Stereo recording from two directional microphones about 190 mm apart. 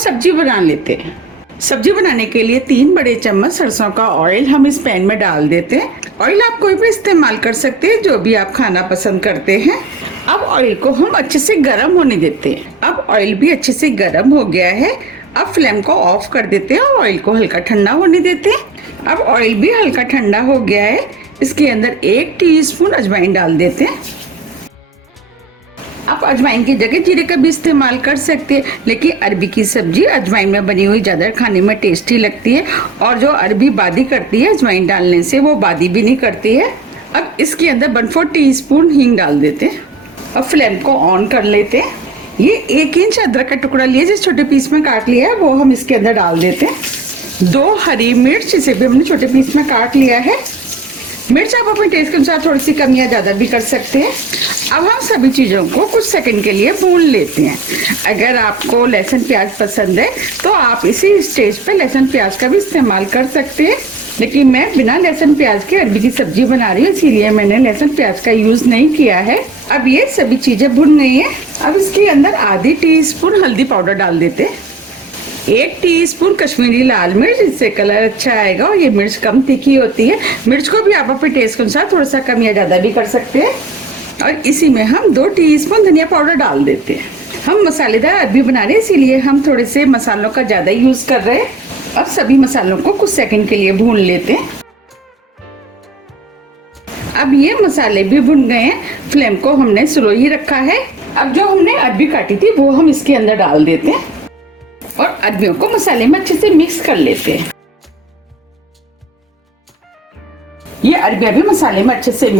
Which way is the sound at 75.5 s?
55° right (ahead or behind).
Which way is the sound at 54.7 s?
55° right (ahead or behind).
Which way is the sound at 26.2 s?
55° right (ahead or behind).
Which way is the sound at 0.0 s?
45° right (ahead or behind).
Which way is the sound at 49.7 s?
45° right (ahead or behind).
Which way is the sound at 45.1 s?
45° right (ahead or behind).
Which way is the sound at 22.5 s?
60° right (ahead or behind).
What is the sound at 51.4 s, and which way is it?
Speech, 55° right (ahead or behind).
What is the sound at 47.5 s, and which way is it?
Speech, 55° right (ahead or behind).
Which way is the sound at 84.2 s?
55° right (ahead or behind).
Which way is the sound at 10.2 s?
40° right (ahead or behind).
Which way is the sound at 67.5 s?
45° right (ahead or behind).